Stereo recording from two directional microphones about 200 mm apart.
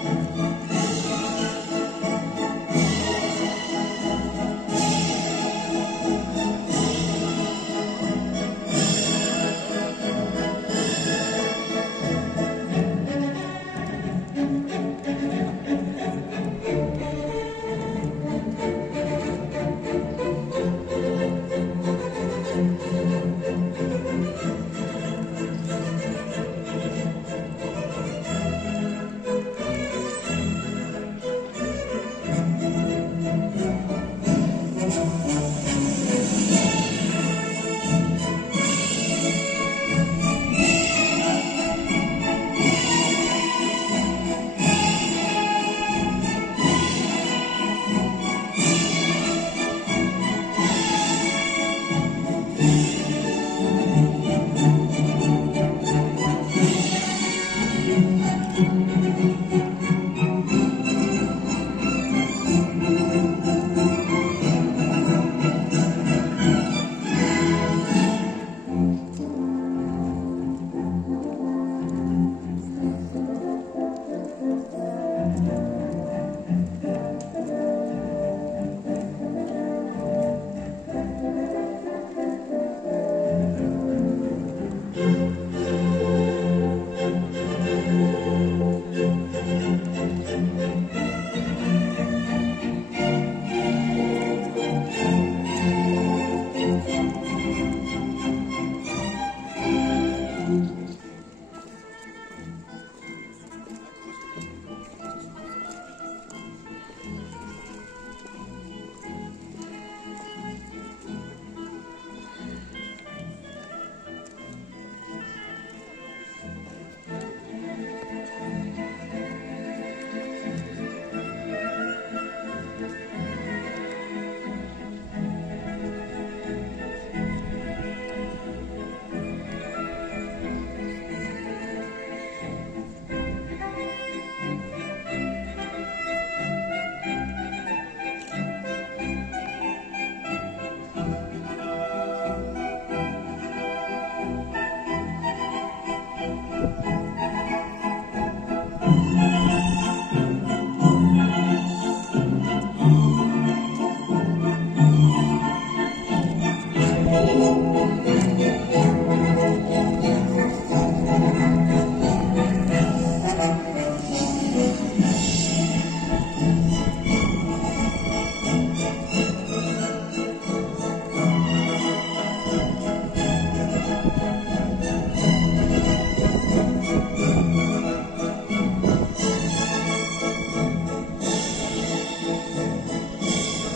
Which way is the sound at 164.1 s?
25° left (ahead or behind).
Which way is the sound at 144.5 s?
40° right (ahead or behind).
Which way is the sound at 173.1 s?
25° left (ahead or behind).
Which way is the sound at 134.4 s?
55° right (ahead or behind).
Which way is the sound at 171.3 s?
25° left (ahead or behind).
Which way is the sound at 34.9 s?
20° right (ahead or behind).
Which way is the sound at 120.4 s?
45° right (ahead or behind).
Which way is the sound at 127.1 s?
55° right (ahead or behind).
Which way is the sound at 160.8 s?
10° right (ahead or behind).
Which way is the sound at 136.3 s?
55° right (ahead or behind).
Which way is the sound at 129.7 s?
50° right (ahead or behind).